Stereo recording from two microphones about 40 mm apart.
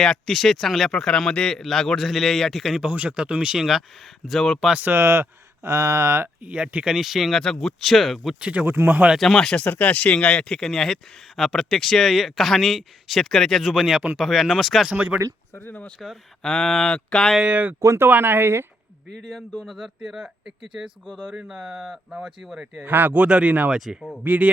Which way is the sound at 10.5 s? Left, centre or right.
Centre.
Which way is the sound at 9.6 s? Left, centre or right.
Left.